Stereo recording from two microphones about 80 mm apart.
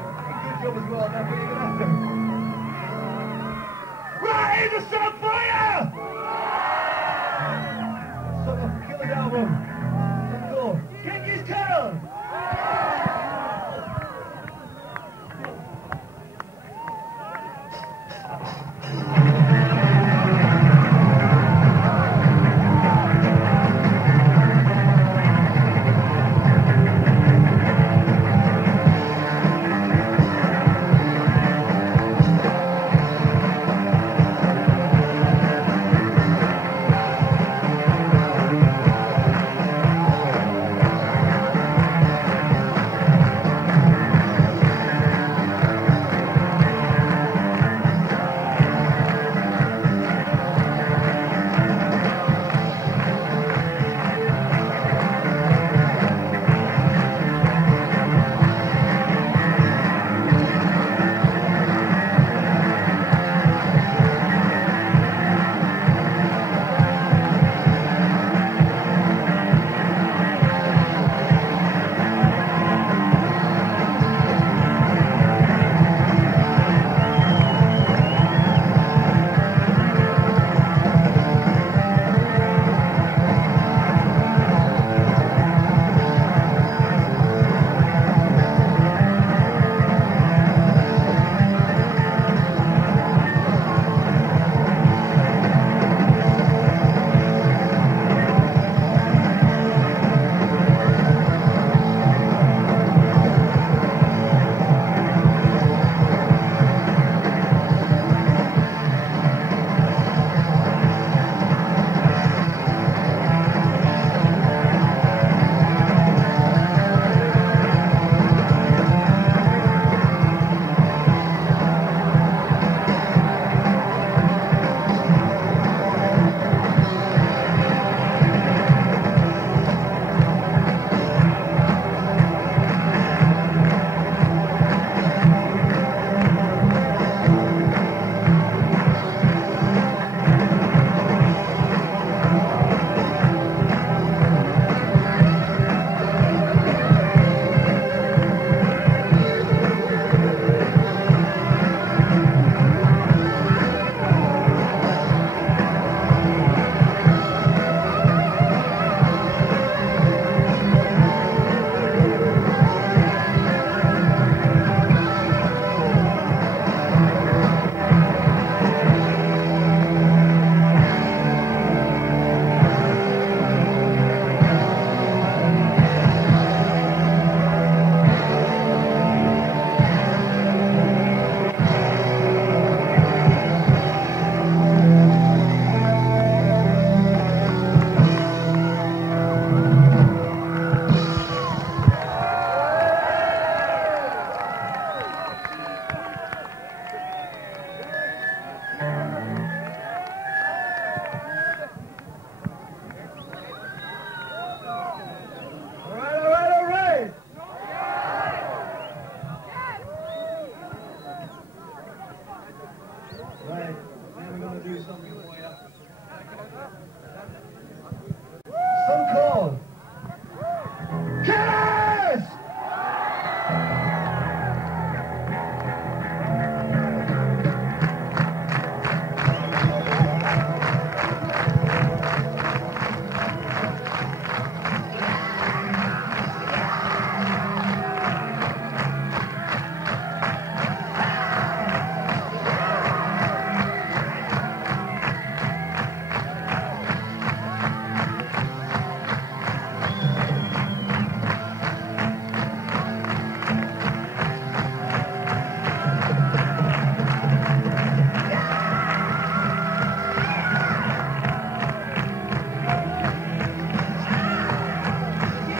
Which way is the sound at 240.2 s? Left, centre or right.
Right.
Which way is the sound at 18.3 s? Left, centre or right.
Right.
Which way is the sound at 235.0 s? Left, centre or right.
Right.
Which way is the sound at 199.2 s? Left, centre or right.
Right.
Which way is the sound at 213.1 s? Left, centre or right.
Right.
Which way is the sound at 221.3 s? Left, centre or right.
Right.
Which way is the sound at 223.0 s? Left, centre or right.
Right.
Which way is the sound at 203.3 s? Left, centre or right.
Right.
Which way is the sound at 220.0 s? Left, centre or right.
Right.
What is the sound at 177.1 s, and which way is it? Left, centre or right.
Music, right.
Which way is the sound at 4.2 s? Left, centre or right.
Right.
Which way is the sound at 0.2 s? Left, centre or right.
Right.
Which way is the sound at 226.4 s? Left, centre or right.
Right.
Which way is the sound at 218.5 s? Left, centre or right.
Right.